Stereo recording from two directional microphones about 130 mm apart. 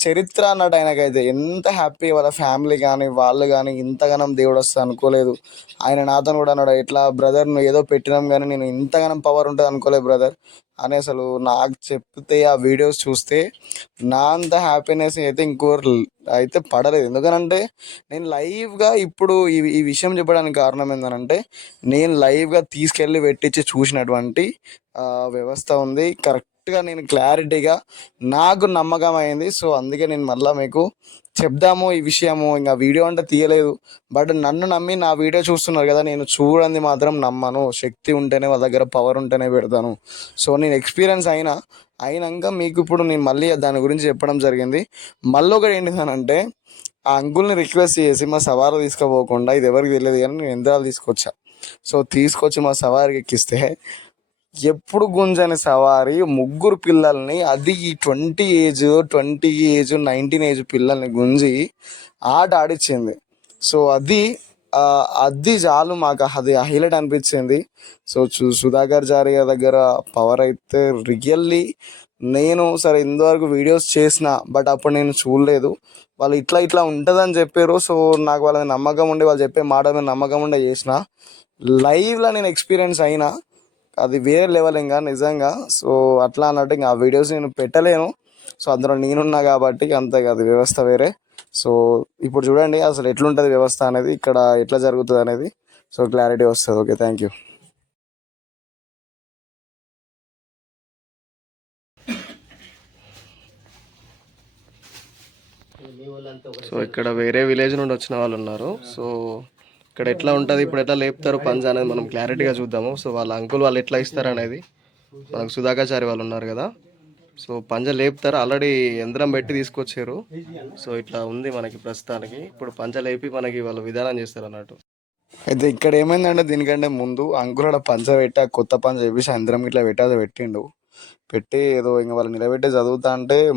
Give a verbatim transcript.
చరిత్ర అన్నట్టు ఆయనకైతే. ఎంత హ్యాపీ, వాళ్ళ ఫ్యామిలీ కానీ వాళ్ళు కానీ ఇంతగానం దేవుడు వస్తే అనుకోలేదు. ఆయన నాతో కూడా అన్నాడు, ఇట్లా బ్రదర్ నువ్వు ఏదో పెట్టినాం కానీ నేను ఇంతగానం పవర్ ఉంటుంది అనుకోలేదు బ్రదర్ అని. అసలు నాకు చెప్తే ఆ వీడియోస్ చూస్తే నా అంత హ్యాపీనెస్ అయితే ఇంకోరు అయితే పడలేదు. ఎందుకనంటే నేను లైవ్గా ఇప్పుడు ఈ ఈ విషయం చెప్పడానికి కారణం ఏంటంటే నేను లైవ్గా తీసుకెళ్ళి పెట్టించి చూసినటువంటి వ్యవస్థ ఉంది. కరెక్ట్గా నేను క్లారిటీగా నాకు నమ్మకం అయింది. సో అందుకే నేను మళ్ళీ మీకు చెప్దాము ఈ విషయము. ఇంకా వీడియో అంటే తీయలేదు, బట్ నన్ను నమ్మి నా వీడియో చూస్తున్నారు కదా, నేను చూడండి మాత్రం నమ్మను. శక్తి ఉంటేనే వాళ్ళ దగ్గర పవర్ ఉంటేనే పెడతాను. సో నేను ఎక్స్పీరియన్స్ అయినా అయినాక మీకు ఇప్పుడు నేను మళ్ళీ దాని గురించి చెప్పడం జరిగింది. మళ్ళీ ఒకటి ఏంటిదనంటే ఆ అంకుల్ని రిక్వెస్ట్ చేసి మా సవారు తీసుకుపోకుండా, ఇది ఎవరికి తెలియదు కానీ నేను యంత్రాలు తీసుకొచ్చా. సో తీసుకొచ్చి మా సవారికి ఎక్కిస్తే ఎప్పుడు గుంజని సవారి ముగ్గురు పిల్లల్ని, అది twenty age twenty age nineteen age పిల్లల్ని గుంజి ఆట ఆడిచ్చింది. సో అది అది చాలు మాకు అది హైలైట్ అనిపించింది. సో సుధాకర్ చారి దగ్గర పవర్ అయితే రియల్లీ నేను సరే ఇంతవరకు వీడియోస్ చేసిన, బట్ అప్పుడు నేను చూడలేదు. వాళ్ళు ఇట్లా ఇట్లా ఉంటుందని చెప్పారు. సో నాకు వాళ్ళ నమ్మకం ఉండి, వాళ్ళు చెప్పే మాట మీద నమ్మకం ఉండే చేసిన. లైవ్లో నేను ఎక్స్పీరియన్స్ అయినా అది వేరే లెవెల్ ఇంకా నిజంగా. సో అట్లా అన్నట్టు ఇంకా ఆ వీడియోస్ నేను పెట్టలేను. సో అందులో నేనున్నా కాబట్టి అంతే కాదు, వ్యవస్థ వేరే. సో ఇప్పుడు చూడండి అసలు ఎట్లుంటుంది వ్యవస్థ అనేది, ఇక్కడ ఎట్లా జరుగుతుంది అనేది. సో క్లారిటీ వస్తుంది. Okay, thank you. సో ఇక్కడ వేరే విలేజ్ నుండి వచ్చిన వాళ్ళు ఉన్నారు. సో ఇక్కడ ఎట్లా ఉంటుంది, ఇప్పుడు ఎట్లా లేపుతారు పంజా అనేది మనం క్లారిటీగా చూద్దాము. సో వాళ్ళ అంకుల్ వాళ్ళు ఎట్లా ఇస్తారు అనేది, మనకు సుధాకాచారి వాళ్ళు ఉన్నారు కదా, సో పంజా లేపుతారు. ఆల్రెడీ యంత్రం పెట్టి తీసుకొచ్చారు. సో ఇట్లా ఉంది మనకి ప్రస్తుతానికి. ఇప్పుడు పంజా లేపి మనకి వాళ్ళు విధానం చేస్తారు అన్నట్టు. అయితే ఇక్కడ ఏమైందంటే దీనికంటే ముందు అంకుల్ ఆడ పంజా పెట్టి కొత్త పంజా చెప్పేసి యంత్రం ఇట్లా పెట్టా పెట్టిండు. పెట్టి ఏదో ఇంకా వాళ్ళు నిలబెట్టి చదువుతా అంటే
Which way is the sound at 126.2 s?
75° left (ahead or behind).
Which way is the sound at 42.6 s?
35° left (ahead or behind).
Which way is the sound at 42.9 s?
25° left (ahead or behind).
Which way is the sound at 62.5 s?
30° left (ahead or behind).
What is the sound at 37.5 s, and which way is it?
Speech, 30° left (ahead or behind).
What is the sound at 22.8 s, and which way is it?
Speech, 50° left (ahead or behind).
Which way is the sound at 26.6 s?
60° left (ahead or behind).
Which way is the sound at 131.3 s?
40° left (ahead or behind).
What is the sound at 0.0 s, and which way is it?
Speech, 45° left (ahead or behind).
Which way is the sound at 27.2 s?
40° left (ahead or behind).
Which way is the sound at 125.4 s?
55° left (ahead or behind).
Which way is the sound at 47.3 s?
40° left (ahead or behind).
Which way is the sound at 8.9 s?
50° left (ahead or behind).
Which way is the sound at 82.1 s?
25° left (ahead or behind).